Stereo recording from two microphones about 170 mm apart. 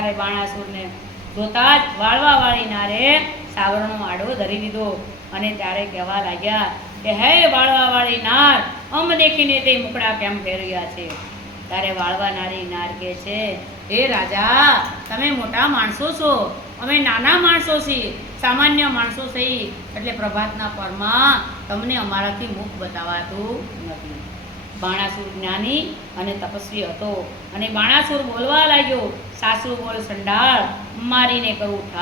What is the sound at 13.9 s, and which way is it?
A woman's voice, 15° right (ahead or behind).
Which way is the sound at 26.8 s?
10° right (ahead or behind).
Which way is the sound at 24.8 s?
10° right (ahead or behind).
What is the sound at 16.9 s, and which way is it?
A woman's voice, 10° right (ahead or behind).